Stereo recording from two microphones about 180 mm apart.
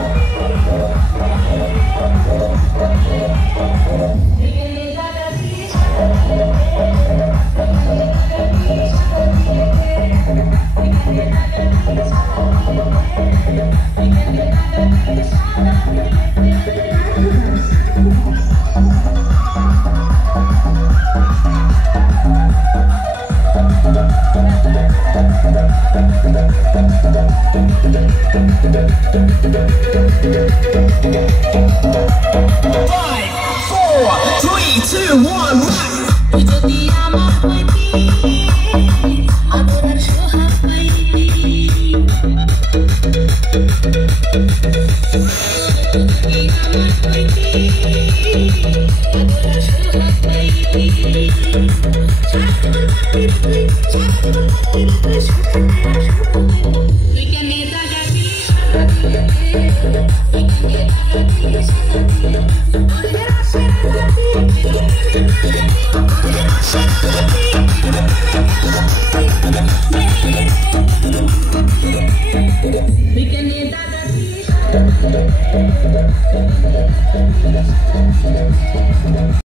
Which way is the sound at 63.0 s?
20° left (ahead or behind).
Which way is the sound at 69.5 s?
Centre (ahead or behind).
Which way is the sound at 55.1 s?
10° right (ahead or behind).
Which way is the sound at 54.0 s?
45° right (ahead or behind).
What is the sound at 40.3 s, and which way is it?
Music, 90° right.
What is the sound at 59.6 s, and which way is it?
Music, 45° left (ahead or behind).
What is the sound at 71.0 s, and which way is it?
Music, 50° left (ahead or behind).